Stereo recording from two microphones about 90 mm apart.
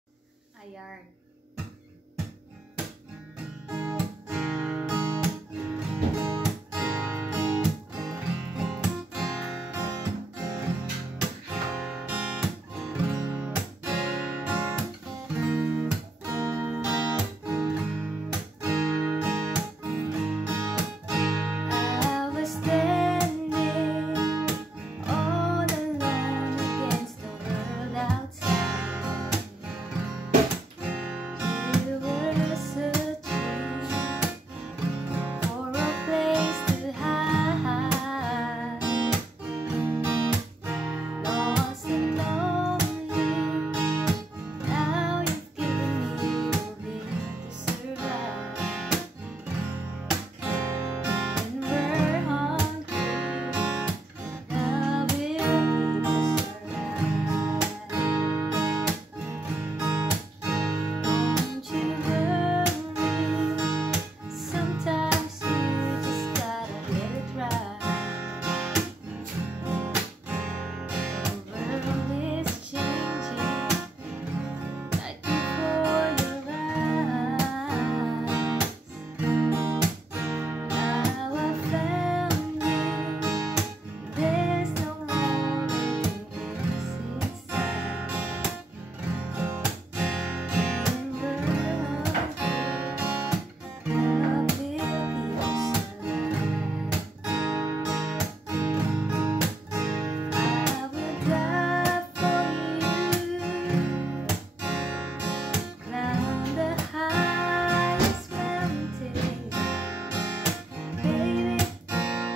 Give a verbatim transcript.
Ayan.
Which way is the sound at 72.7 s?
20° right (ahead or behind).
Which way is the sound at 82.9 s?
35° right (ahead or behind).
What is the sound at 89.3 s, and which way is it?
Guitar, 25° right (ahead or behind).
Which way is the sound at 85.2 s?
40° right (ahead or behind).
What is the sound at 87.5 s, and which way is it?
Music, 20° right (ahead or behind).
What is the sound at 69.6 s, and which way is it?
Music, 20° right (ahead or behind).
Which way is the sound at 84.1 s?
10° right (ahead or behind).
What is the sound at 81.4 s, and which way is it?
Music, 5° right (ahead or behind).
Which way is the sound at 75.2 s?
20° right (ahead or behind).